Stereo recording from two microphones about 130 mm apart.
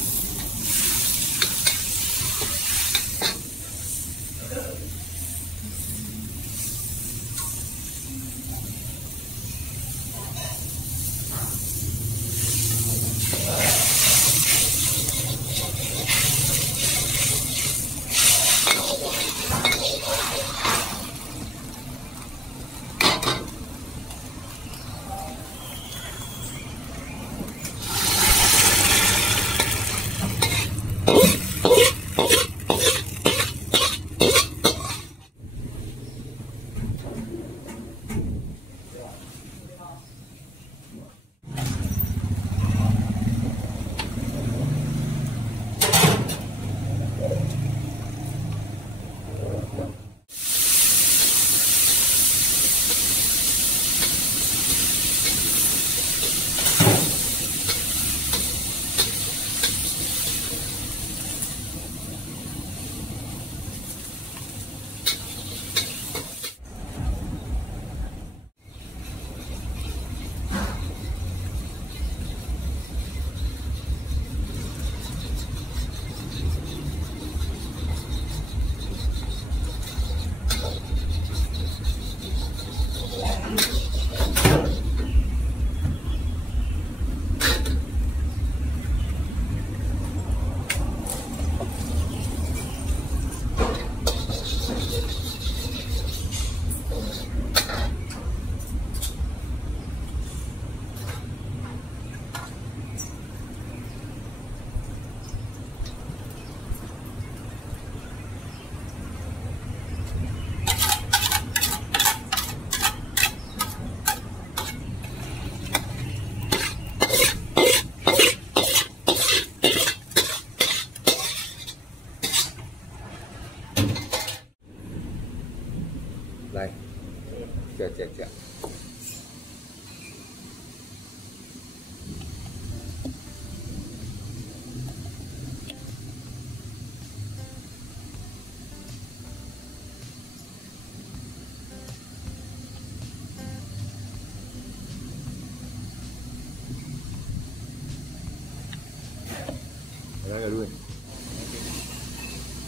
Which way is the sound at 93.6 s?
Centre (ahead or behind).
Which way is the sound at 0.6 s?
Centre (ahead or behind).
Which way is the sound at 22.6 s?
Centre (ahead or behind).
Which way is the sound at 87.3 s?
Centre (ahead or behind).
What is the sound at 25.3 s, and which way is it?
Vehicle, centre (ahead or behind).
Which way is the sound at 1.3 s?
5° right (ahead or behind).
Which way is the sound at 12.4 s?
Centre (ahead or behind).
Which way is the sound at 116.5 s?
Centre (ahead or behind).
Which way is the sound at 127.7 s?
25° left (ahead or behind).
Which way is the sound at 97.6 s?
Centre (ahead or behind).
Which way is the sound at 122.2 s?
Centre (ahead or behind).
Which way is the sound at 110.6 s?
Centre (ahead or behind).